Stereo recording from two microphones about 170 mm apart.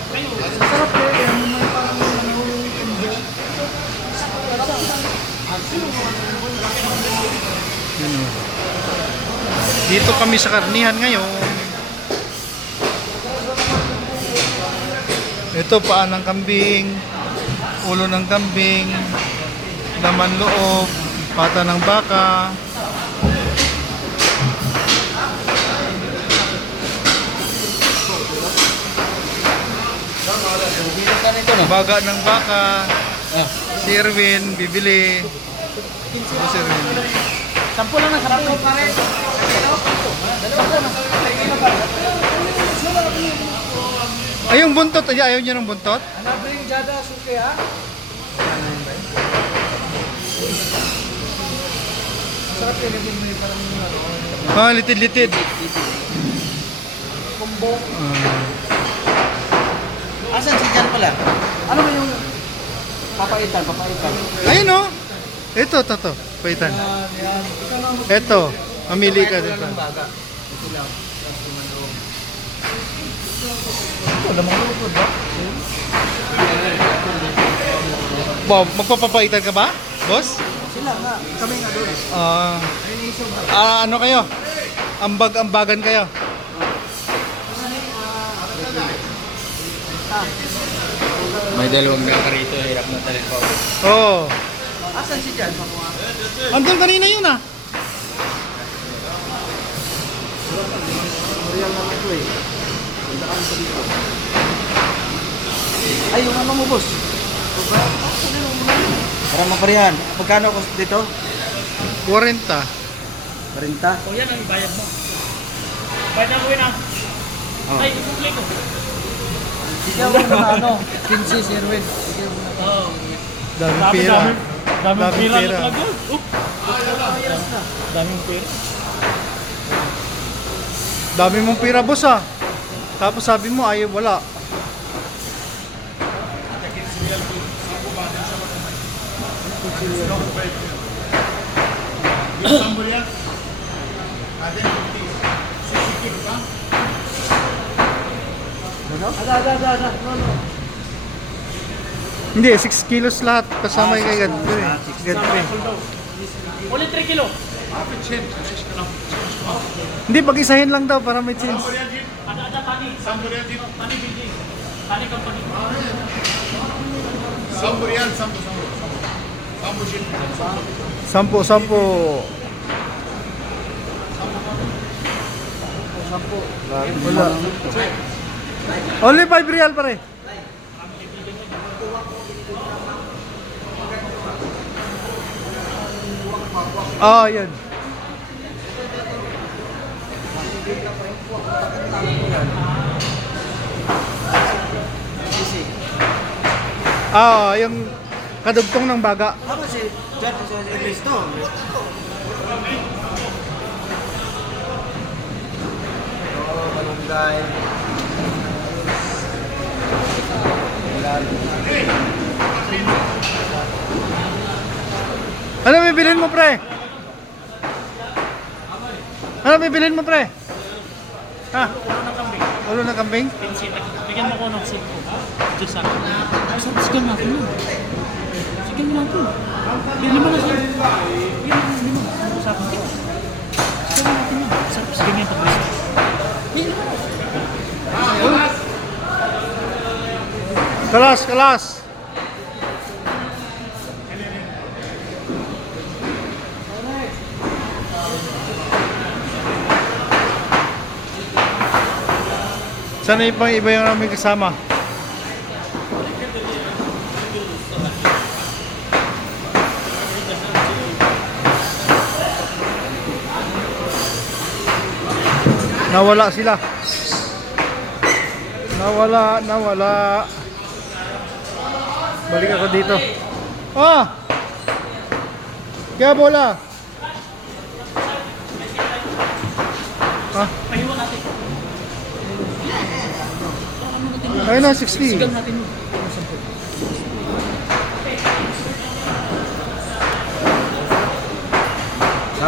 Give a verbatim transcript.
Sarap kaya yung may parang nanahulong India. Hmm. Dito kami sa karnihan ngayon. Ito paa ng kambing, ulo ng kambing, laman loob, pata ng baka. Baga ng baka. Si Erwin bibili. O si Erwin. Sampo lang na, sampo pare. Ay, yung buntot. Ay, ayaw niyo ng buntot? Anabring jada suke ha? Sarap yun yung may parang ano. Ah, litid-litid. Kumbo. Asan si Jan pala? Ano ba yung papaitan, papaitan? Ayun o. Ito, ito, ito. Papaitan. Ito. Mamili ka dito. Ito lang. Ito, lamang lukod ba? Bob, magpapapaitan ka ba, boss? Sila nga. Kami nga doon. Ah, uh, ano kayo? Ambag-ambagan kayo? May dalawang gaka rito, hirap na talent po. Oo. Oh. Asan si Jan? Andun kanina yun ah. Real naman ito eh. Sandaan sa dito. Ay, yung ano mo boss? Para maparihan. Pagkano ko dito? forty. forty? O yan ang bayad mo. Bayad na ko yun ah. Ay, ipukli ko. Sige mo na ano, fifteen si Erwin. Sige mo na. Oo. Daming pera. Daming pera talaga. Oop. Daming pera. Dami mong pera boss ah. Tapos sabi mo ayaw wala. Ada, ada, ada, ada. No, no. Hindi, six kilos lahat. Kasama yung kay Godfrey. Godfrey. Only three kilo. Hindi, pag-isahin lang daw para may change. Ada, ada, tani. Tani building. Tani company. Sampo riyan, sampo, sampo. Sampo shit. Sampo, sampo. Sampo. Wala. Only five real pare. Oh, yun. Ah, oh, yung kadugtong ng baga. Ano si Jan sa English to? Oh, malunggay. Ano bibilin mo pre? Ano bibilin mo pre? Ha? Ulo ng kambing. Ulo ng kambing? Bigyan mo ko ng sip ko. Diyos ako. Sige natin yun. Sige natin. Bili mo na siya. Bili mo. Usapan ko. Sige natin yun. Sige natin yun. Bili mo. Kelas, kelas. Sana yung pang iba yung namin kasama. Nawala sila. Nawala, nawala. Balik ako dito. Ah! Kaya bola. Ah? Pahiwa natin. Ayun na, sixty. Sigang natin mo.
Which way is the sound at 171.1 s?
10° left (ahead or behind).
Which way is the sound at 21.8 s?
15° left (ahead or behind).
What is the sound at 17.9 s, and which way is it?
Music, 15° left (ahead or behind).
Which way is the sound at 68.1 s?
25° left (ahead or behind).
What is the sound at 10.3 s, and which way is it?
Speech, 5° left (ahead or behind).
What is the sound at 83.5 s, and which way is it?
A man's voice, 30° left (ahead or behind).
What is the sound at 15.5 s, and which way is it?
Speech, 25° left (ahead or behind).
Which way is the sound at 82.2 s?
30° left (ahead or behind).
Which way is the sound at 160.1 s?
10° left (ahead or behind).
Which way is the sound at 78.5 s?
25° left (ahead or behind).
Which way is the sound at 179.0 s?
10° left (ahead or behind).